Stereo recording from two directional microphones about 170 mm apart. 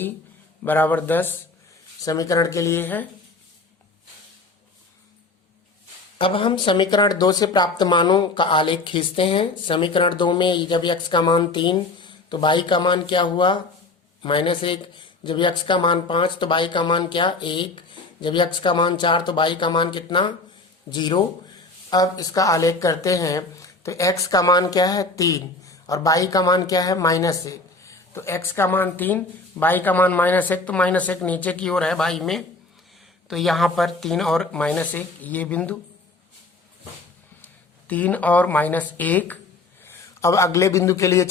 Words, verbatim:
बराबर दस समीकरण के लिए है। अब हम समीकरण दो से प्राप्त मानों का आलेख खींचते हैं। समीकरण दो में जब x का मान तीन तो y का मान क्या हुआ माइनस एक, जब x का मान पांच तो y का मान क्या एक, जब x का मान चार तो y का मान कितना जीरो। अब इसका आलेख करते हैं तो x का मान क्या है तीन और y का मान क्या है माइनस एक। तो x का मान तीन, y का मान माइनस एक, तो माइनस एक नीचे की ओर है y में, तो यहाँ पर तीन और माइनस एक, ये बिंदु तीन और माइनस एक। अब अगले बिंदु के लिए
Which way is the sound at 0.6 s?
10° left (ahead or behind).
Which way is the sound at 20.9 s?
25° left (ahead or behind).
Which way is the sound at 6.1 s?
30° left (ahead or behind).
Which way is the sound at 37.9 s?
10° left (ahead or behind).